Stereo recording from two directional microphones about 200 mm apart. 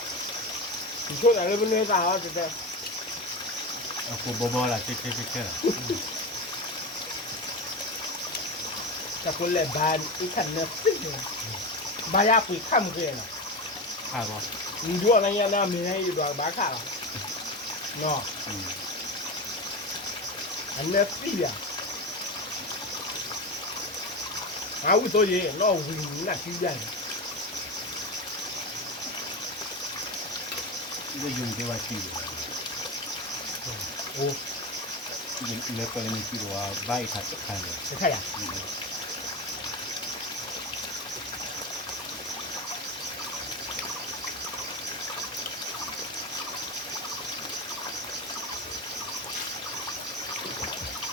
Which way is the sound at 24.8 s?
40° left (ahead or behind).